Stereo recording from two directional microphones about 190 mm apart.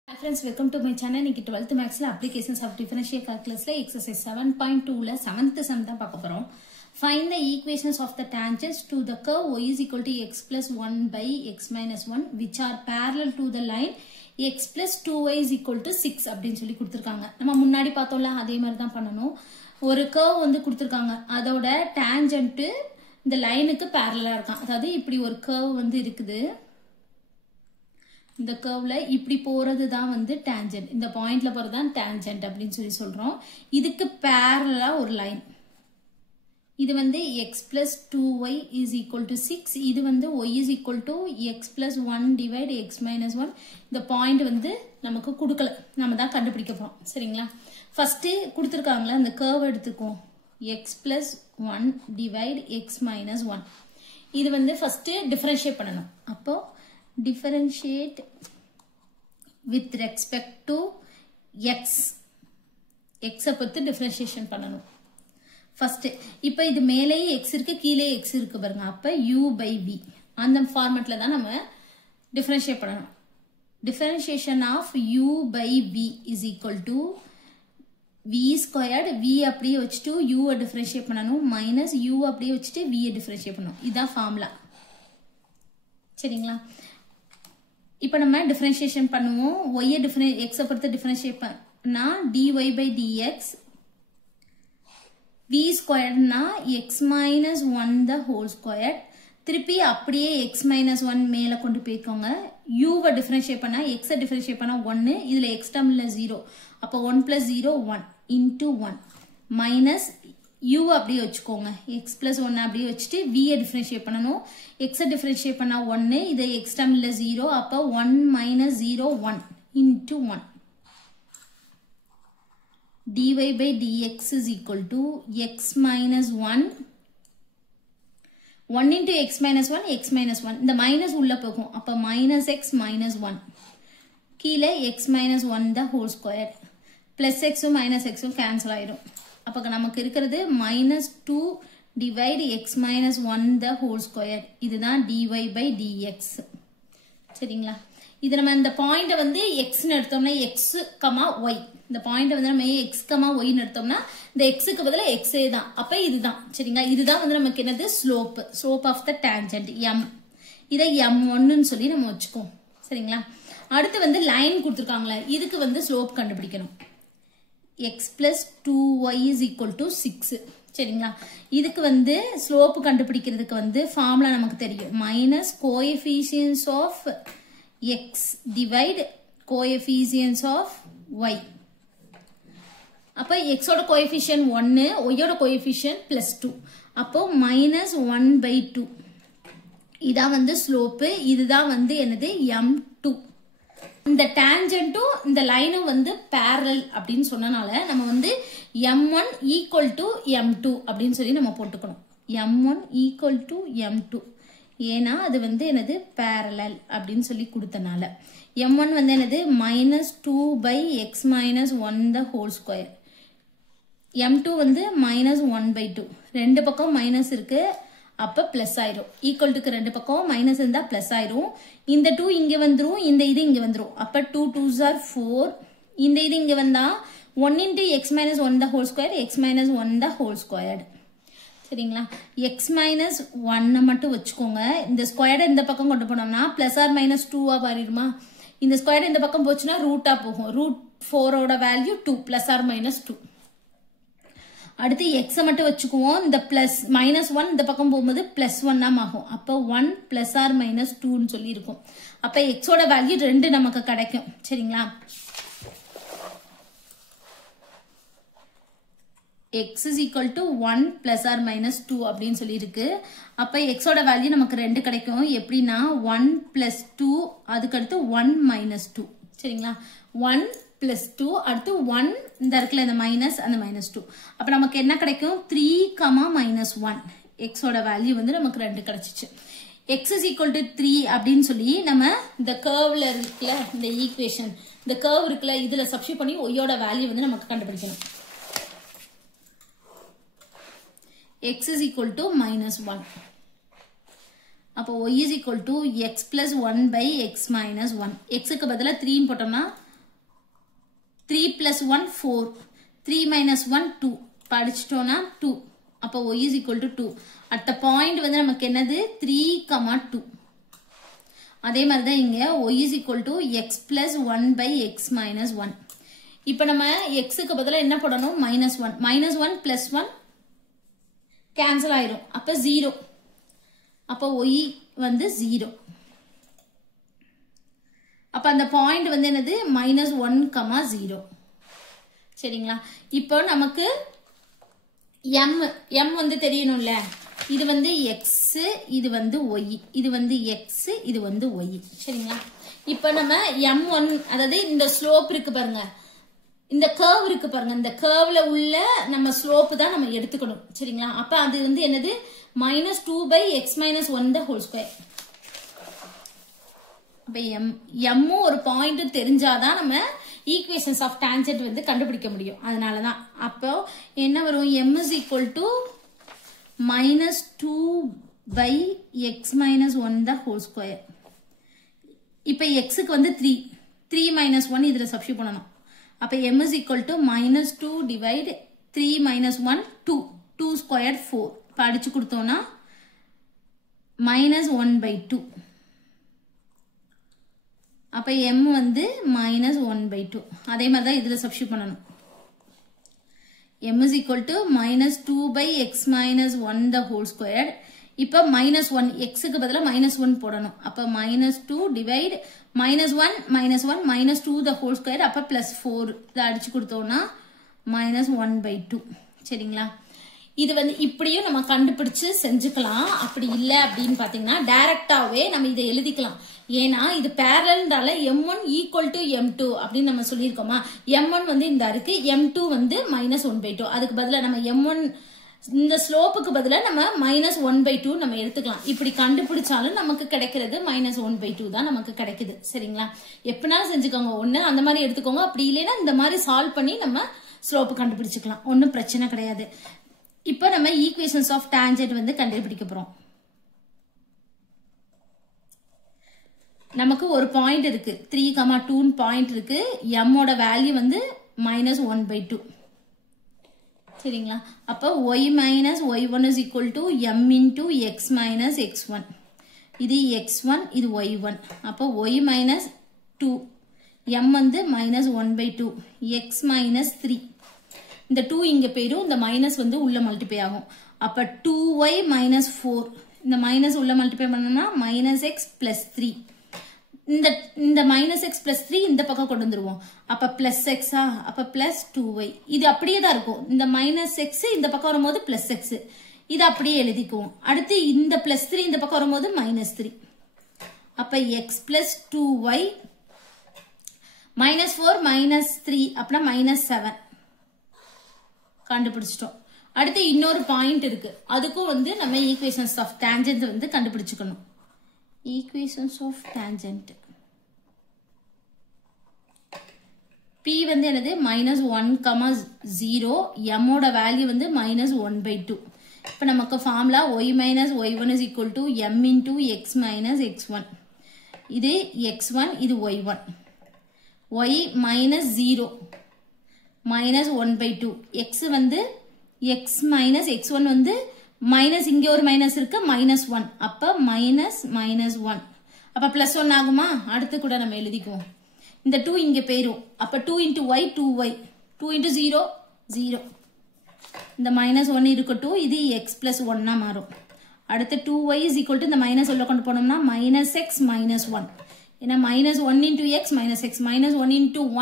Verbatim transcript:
Hi friends, welcome to my channel. இன்னைக்கு twelfth maths la applications of differential calculus la exercise seven point two la seventh sum தான் பார்க்க போறோம். Find the equations of the tangents to the curve y is equal to x plus one by x minus one which are parallel to the line x plus two y is equal to six அப்படினு சொல்லி கொடுத்திருக்காங்க. நம்ம முன்னாடி பார்த்தோம்ல அதே மாதிரி தான் பண்ணனும். ஒரு curve வந்து கொடுத்திருக்காங்க. அதோட tangent இந்த லைனுக்கு parallel-ஆ இருக்கான். அதாவது இப்படி ஒரு curve வந்து இருக்குது. இந்த curveல இப்படி போறது தான் வந்து tangent. இந்த பாயிண்ட்ல போறது தான் tangent அப்படினு சொல்லி சொல்றோம். இதுக்கு parallel-ஆ ஒரு லைன். இது வந்து x plus two y is equal to six. இது வந்து y is equal to x plus one divide x minus one. இந்த பாயிண்ட் வந்து நமக்கு கொடுக்கல. நாம தான் கண்டுபிடிக்க போறோம். சரிங்களா? ஃபர்ஸ்ட் கொடுத்திருக்காங்களா அந்த curve எடுத்துக்கோம். x plus one divide x minus one. இது வந்து ஃபர்ஸ்ட் டிஃபரன்ஷியேட் பண்ணனும். அப்போ differentiate with respect to x. x பொறுத்து differentiation பண்ணனும். First, இப்போ இது மேலே x இருக்கு கீழே x இருக்கு பாருங்க. அப்ப u by v அந்த ஃபார்மட்ல தான் நம்ம differentiate பண்ணனும். Differentiation of u by v is equal to v squared. v அப்படியே வச்சிட்டு u ஐ differentiate பண்ணனும் minus u அப்படியே வச்சிட்டு v ஐ differentiate பண்ணனும். இதான் ஃபார்முலா. சரிங்களா? இப்போ நம்ம differentiation பண்ணுவோம். y ஐ different x ஐ பொறுத்து differentiate பண்ணா dy by dx v squared na x minus one the whole squared. திருப்பி அப்படியே x minus one மேல கொண்டு போய்க்கோங்க. u வை differentiate பண்ணா x ஐ differentiate பண்ணா one, இதுல x termல zero. அப்ப one plus zero one into one minus u அப்படியே வச்சுக்கோங்க. x plus one அப்படியே வச்சிட்டு v ஐ differentiate பண்ணனும். x ஐ differentiate பண்ணா one, இது x termல zero. அப்ப one minus zero one into one. dy by dx is equal to x minus one. one into x minus one, x minus one. இந்த minus உள்ள போகும். அப்ப minus x minus one. கீழே x minus one the whole square. Plus x minus x cancel ஆயிடும். அப்ப நமக்கு இருக்கிறது minus two divide x minus one the whole square. இதுதான் dy by dx. சரிங்களா? இது நம்ம இந்த பாயிண்ட வந்து x ன்னு எடுத்தோம்னா x, y. இந்த பாயிண்ட் வந்து நம்ம x, y ன்னு எடுத்தோம்னா இந்த x க்கு பதிலா x ஏ தான். அப்ப இதுதான். சரிங்களா? இதுதான் வந்து நமக்கு என்னது slope. Slope of the tangent m. இத m one ன்னு சொல்லி நம்ம வெச்சுக்கோம். சரிங்களா? அடுத்து வந்து லைன் கொடுத்திருக்காங்களே. இதுக்கு வந்து ஸ்லோப் கண்டுபிடிக்கணும். x plus two y is equal to six. சரிங்களா? இதுக்கு வந்து ஸ்லோப் கண்டுபிடிக்கிறதுக்கு வந்து ஃபார்முலா நமக்கு தெரியும். minus coefficients of x divide coefficients of y. அப்ப x ஓட coefficient one, y ஓட coefficient plus two. அப்போ minus one by two. இதான் வந்து ஸ்லோப். இதுதான் வந்து என்னது m two. இந்த டான்ஜென்ட்டும் இந்த லைனும் வந்து parallel அப்படினு சொன்னனால நம்ம வந்து m one equal to m two அப்படினு சொல்லி நம்ம போட்டுக்கணும். m one equal to m two. ஏனா அது வந்து என்னது parallel அப்படினு சொல்லி கொடுத்தனால m one வந்து என்னது minus two by x minus one the whole square. m two வந்து minus one by two. ரெண்டு பக்கம் மைனஸ் இருக்கு. அப்ப பிளஸ் ஆயிரும். ஈக்குவல் டுக்கு ரெண்டு பக்கம் மைனஸ் இருந்தா பிளஸ் ஆயிரும். இந்த two இங்க வந்துரும், இந்த இது இங்க வந்துரும். அப்ப two twos are four. இந்த இது இங்க வந்தா one into x minus one the whole square, x minus one the whole squared. சரிங்களா? x minus one மட்டும் வச்சுக்கோங்க. இந்த ஸ்கொயர்ட் இந்த பக்கம் கொண்டு போனோம்னா plus or minus two ஆ மாறிடுமா? இந்த ஸ்கொயர்ட் இந்த பக்கம் போச்சுன்னா ரூட்டா போகும். root four ஓட value two plus or minus two. அடுத்து x மட்டும் வச்சுக்குவோம். இந்த plus minus one இந்த பக்கம் போகும்போது plus one ஆகும். அப்ப one plus or minus two ன்னு சொல்லி இருக்கும். அப்ப x ஓட வேல்யூ ரெண்டு நமக்கு கிடைக்கும். சரிங்களா? x is equal to one plus or minus two அப்படினு சொல்லி இருக்கு. அப்ப x ஓட வேல்யூ நமக்கு ரெண்டு கிடைக்கும். எப்படினா one plus two அதுக்கு அடுத்து one minus two. சரிங்களா? one plus two அடுத்து one இந்த இருக்குல இந்த minus and minus two. அப்ப நமக்கு என்ன கிடைக்கும்? three, minus one. x ஓட வேல்யூ வந்து நமக்கு ரெண்டு கிடைச்சிச்சு. x is equal to three அப்படினு சொல்லி நம்ம இந்த curveல இருக்குல இந்த ஈக்குவேஷன் இந்த curve இருக்குல இதுல சப்ஸ்டிட்யூட் பண்ணி y ஓட வேல்யூ வந்து நமக்கு கண்டுபிடிக்கணும். x is equal to minus one. அப்போ y is equal to x plus one by x minus one. X க்கு பதிலா three போட்டோம்னா three plus one four. three minus one two. படிச்சிட்டோம்னா two. அப்போ y is equal to two. At the point வந்து நமக்கு என்னது three comma two. அதே மாதிரி தான் இங்க y is equal to x plus one by x minus one. இப்போ நம்ம x க்கு பதிலா என்ன போடணும் minus one. minus one plus one cancel ஆயிரும். அப்ப zero. அப்ப y வந்து zero. அப்ப அந்த பாயிண்ட் வந்து என்னது minus one comma zero. சரிங்களா? இப்போ நமக்கு m m வந்து தெரியணும்ல. இது வந்து x, இது வந்து y. இது வந்து x, இது வந்து y. சரிங்களா? இப்போ நம்ம m one அதாவது இந்த ஸ்லோப் இருக்கு பாருங்க. இந்த curve இருக்கு பாருங்க. இந்த curveல உள்ள நம்ம ஸ்லோப் தான் நம்ம எடுத்துக்கணும். சரிங்களா? அப்ப அது வந்து என்னது minus two by x minus one the whole square. அப்ப m m ஒரு பாயிண்ட் தெரிஞ்சாதான் நம்ம equations of tangent வந்து கண்டுபிடிக்க முடியும். அதனால தான் அப்போ என்ன வரும் m is equal to minus two by x minus one the whole square. இப்போ x க்கு வந்து three. three minus one இதுல சப்ஸ்டிட்யூட் பண்ணனும். அப்ப m is equal to minus two divide three minus one two. two squared four. படிச்சு கொடுத்தோம்னா minus one by two. அப்ப m வந்து minus one by two. அதே மாதிரி தான் இதுல சப்ஸ்டிட்யூட் பண்ணனும். m is equal to minus two by x minus one the whole squared. இப்ப minus one x க்கு பதிலா minus one போடணும். அப்ப minus two divide minus one minus one minus two the whole square. அப்ப plus four. இத அடிச்சு கொடுத்தோம்னா minus one by two. சரிங்களா? இது வந்து இப்படியும் நம்ம கண்டுபிடிச்சு செஞ்சுக்கலாம். அப்படி இல்ல அப்படின்னு பாத்தீங்கன்னா டைரக்டாவே நம்ம இதை எழுதிக்கலாம். ஏன்னா இது parallelன்றால m one equal to m two அப்படின்னு நம்ம சொல்லியிருக்கோமா. m one வந்து இந்த இருக்கு, m two வந்து minus one by two. அதுக்கு பதிலா நம்ம m one இந்த ஸ்லோப்புக்கு பதிலா நம்ம minus one by two நம்ம எடுத்துக்கலாம். இப்படி கண்டுபிடிச்சாலும் நமக்கு கிடைக்கிறது minus one by two தான் நமக்கு கிடைக்குது. சரிங்களா? எப்பனாலும் செஞ்சுக்கோங்க. ஒண்ணு அந்த மாதிரி எடுத்துக்கோங்க. அப்படி இல்லைன்னா இந்த மாதிரி சால்வ் பண்ணி நம்ம ஸ்லோப் கண்டுபிடிச்சுக்கலாம். ஒன்னும் பிரச்சனை கிடையாது. இப்போ நம்ம ஈக்குவேஷன்ஸ் ஆஃப் டான்ஜென்ட் வந்து கண்டுபிடிக்க போறோம். நமக்கு ஒரு பாயிண்ட் இருக்கு, three comma two பாயிண்ட் இருக்கு. m ஓட வேல்யூ வந்து minus one by two. சரிங்களா? அப்ப y minus y one is equal to m into x minus x one. இது x one, இது y one. அப்ப y minus two. m வந்து minus one by two. x minus three. இந்த two இங்க போயிடும். இந்த மைனஸ் வந்து உள்ள மல்டிப்ளை ஆகும். அப்ப two y minus four. இந்த மைனஸ் உள்ள மல்டிப்ளை பண்ணனும்னா minus x plus three. இந்த இந்த minus x plus three இந்த பக்கம் கொண்டு வந்துருவோம். அப்ப plus x ஆ, அப்ப plus two y. இது அப்படியே தான் இருக்கும். இந்த minus x இந்த பக்கம் வரும்போது plus x. இது அப்படியே எழுதிக்குவோம். அடுத்து இந்த plus three இந்த பக்கம் வரும்போது minus three. அப்ப x plus two y minus four minus three அப்பனா minus seven. கண்டுபிடிச்சிட்டோம். அடுத்து இன்னொரு பாயிண்ட் இருக்கு. அதுக்கும் வந்து நம்ம ஈக்குவேஷன்ஸ் ஆஃப் டான்ஜென்ட் வந்து கண்டுபிடிச்சுக்கணும். ஈக்குவேஷன்ஸ் ஆஃப் டான்ஜென்ட் p வந்து என்னது minus one comma zero. m ஓட வேல்யூ வந்து minus one by two. இப்போ நமக்கு formula y minus y one is equal to m into x minus x one. இது x one, இது y one. y minus zero minus one by two. x வந்து x minus x one வந்து minus இங்க ஒரு minus இருக்கு minus one. அப்ப minus minus one. அப்ப plus one ஆகுமா? அடுத்து கூட நம்ம எழுதிக்குவோம். இந்த two இங்க போயிரும். அப்ப two into y two y. two into zero zero. இந்த minus one இருக்கட்டும். இது x plus one ஆ மாறும். அடுத்து two y is equal to இந்த minus உள்ள கொண்டு போனோம்னா minus x minus one. ஏன்னா minus one into x minus x minus one into one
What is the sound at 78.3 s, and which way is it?
A woman's voice, 40° left (ahead or behind).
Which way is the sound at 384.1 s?
45° left (ahead or behind).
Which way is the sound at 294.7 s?
45° left (ahead or behind).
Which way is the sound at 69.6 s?
45° left (ahead or behind).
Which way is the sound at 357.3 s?
45° left (ahead or behind).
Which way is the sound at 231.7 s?
45° left (ahead or behind).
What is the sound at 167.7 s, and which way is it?
A woman's voice, 45° left (ahead or behind).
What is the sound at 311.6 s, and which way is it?
A woman's voice, 40° left (ahead or behind).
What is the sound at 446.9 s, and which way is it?
A woman's voice, 40° left (ahead or behind).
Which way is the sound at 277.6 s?
50° left (ahead or behind).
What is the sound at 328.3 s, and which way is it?
A woman's voice, 40° left (ahead or behind).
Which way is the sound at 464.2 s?
40° left (ahead or behind).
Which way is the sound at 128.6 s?
45° left (ahead or behind).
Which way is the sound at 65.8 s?
45° left (ahead or behind).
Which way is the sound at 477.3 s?
40° left (ahead or behind).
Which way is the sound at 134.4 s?
40° left (ahead or behind).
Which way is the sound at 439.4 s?
40° left (ahead or behind).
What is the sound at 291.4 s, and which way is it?
A woman's voice, 40° left (ahead or behind).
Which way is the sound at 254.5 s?
45° left (ahead or behind).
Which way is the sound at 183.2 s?
45° left (ahead or behind).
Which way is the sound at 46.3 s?
35° left (ahead or behind).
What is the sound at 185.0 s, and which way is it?
A woman's voice, 45° left (ahead or behind).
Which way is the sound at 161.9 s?
40° left (ahead or behind).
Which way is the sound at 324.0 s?
35° left (ahead or behind).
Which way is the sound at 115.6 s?
45° left (ahead or behind).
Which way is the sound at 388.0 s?
45° left (ahead or behind).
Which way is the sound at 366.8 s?
50° left (ahead or behind).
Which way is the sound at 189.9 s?
45° left (ahead or behind).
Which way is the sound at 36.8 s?
40° left (ahead or behind).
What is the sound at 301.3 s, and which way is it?
A woman's voice, 45° left (ahead or behind).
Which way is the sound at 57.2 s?
45° left (ahead or behind).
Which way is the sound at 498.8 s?
40° left (ahead or behind).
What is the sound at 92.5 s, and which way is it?
A woman's voice, 45° left (ahead or behind).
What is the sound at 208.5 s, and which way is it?
A woman's voice, 40° left (ahead or behind).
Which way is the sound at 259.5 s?
50° left (ahead or behind).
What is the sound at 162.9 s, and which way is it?
A woman's voice, 40° left (ahead or behind).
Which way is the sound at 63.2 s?
45° left (ahead or behind).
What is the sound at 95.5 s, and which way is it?
A woman's voice, 45° left (ahead or behind).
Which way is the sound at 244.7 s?
40° left (ahead or behind).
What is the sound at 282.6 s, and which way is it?
A woman's voice, 30° left (ahead or behind).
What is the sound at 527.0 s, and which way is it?
Speech, 40° left (ahead or behind).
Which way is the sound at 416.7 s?
30° left (ahead or behind).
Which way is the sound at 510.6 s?
40° left (ahead or behind).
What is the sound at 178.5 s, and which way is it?
A woman's voice, 45° left (ahead or behind).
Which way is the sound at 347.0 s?
30° left (ahead or behind).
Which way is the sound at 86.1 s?
40° left (ahead or behind).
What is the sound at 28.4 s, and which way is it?
A woman's voice, 40° left (ahead or behind).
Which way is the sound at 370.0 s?
45° left (ahead or behind).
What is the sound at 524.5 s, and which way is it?
Speech, 40° left (ahead or behind).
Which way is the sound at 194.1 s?
35° left (ahead or behind).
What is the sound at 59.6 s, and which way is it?
A woman's voice, 45° left (ahead or behind).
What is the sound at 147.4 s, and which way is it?
A woman's voice, 40° left (ahead or behind).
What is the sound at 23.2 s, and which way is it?
A woman's voice, 35° left (ahead or behind).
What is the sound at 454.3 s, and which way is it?
A woman's voice, 40° left (ahead or behind).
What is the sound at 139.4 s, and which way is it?
A woman's voice, 45° left (ahead or behind).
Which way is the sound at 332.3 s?
35° left (ahead or behind).